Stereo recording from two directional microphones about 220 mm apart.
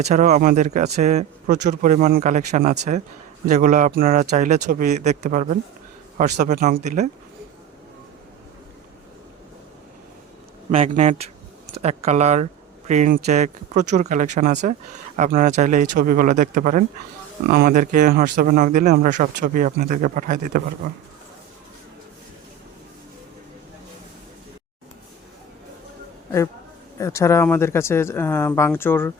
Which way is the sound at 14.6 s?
35° right (ahead or behind).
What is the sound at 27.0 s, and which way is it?
Speech, 15° left (ahead or behind).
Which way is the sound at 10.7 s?
30° right (ahead or behind).